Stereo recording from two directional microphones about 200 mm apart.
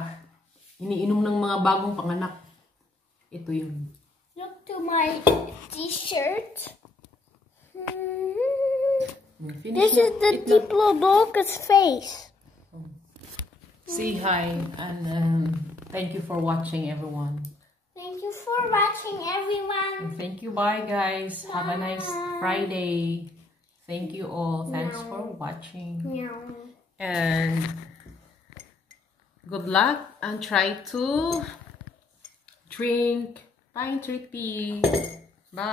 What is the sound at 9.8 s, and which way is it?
Speech, 5° left (ahead or behind).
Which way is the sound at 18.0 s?
15° left (ahead or behind).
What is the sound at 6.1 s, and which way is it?
A child's voice, 10° left (ahead or behind).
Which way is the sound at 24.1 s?
5° right (ahead or behind).